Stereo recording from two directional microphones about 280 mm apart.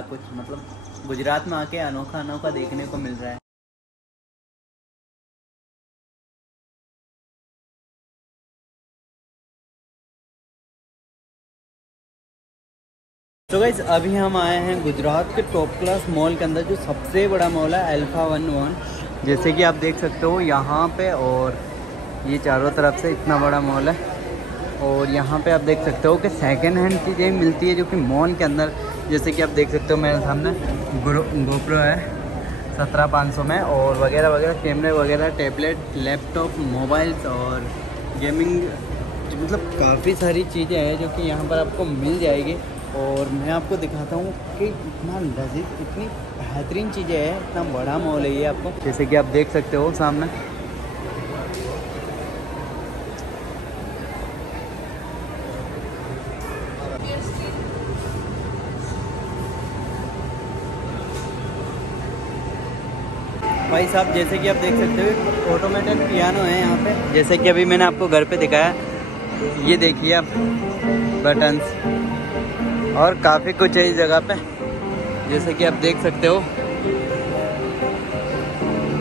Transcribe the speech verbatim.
कुछ मतलब गुजरात में आके अनोखा अनोखा देखने को मिल रहा है। तो गाइस अभी हम आए हैं गुजरात के टॉप क्लास मॉल के अंदर, जो सबसे बड़ा मॉल है अल्फा वन वन। जैसे कि आप देख सकते हो यहाँ पे, और ये चारों तरफ से इतना बड़ा मॉल है। और यहाँ पे आप देख सकते हो कि सेकंड हैंड चीज़ें मिलती है जो कि मॉल के अंदर, जैसे कि आप देख सकते हो मेरे सामने गोप्रो है सत्रह पाँच सौ में, और वगैरह वगैरह कैमरे वगैरह, टैबलेट, लैपटॉप, मोबाइल्स और गेमिंग, मतलब काफ़ी सारी चीज़ें हैं जो कि यहाँ पर आपको मिल जाएगी। और मैं आपको दिखाता हूँ कि इतना लजीज, इतनी बेहतरीन चीज़ें हैं, इतना बड़ा मॉल है ये आपको। जैसे कि आप देख सकते हो सामने, भाई साहब जैसे कि आप देख सकते हो ऑटोमेटेड पियानो है यहाँ पे। जैसे कि अभी मैंने आपको घर पे दिखाया, ये देखिए आप बटन्स, और काफ़ी कुछ है इस जगह पे, जैसे कि आप देख सकते हो।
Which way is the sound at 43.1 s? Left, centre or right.
Centre.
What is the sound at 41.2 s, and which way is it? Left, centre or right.
Speech, centre.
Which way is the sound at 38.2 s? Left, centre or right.
Left.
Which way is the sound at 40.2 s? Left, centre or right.
Centre.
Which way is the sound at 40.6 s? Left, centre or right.
Left.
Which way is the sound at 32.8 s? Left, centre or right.
Centre.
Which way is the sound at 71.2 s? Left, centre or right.
Centre.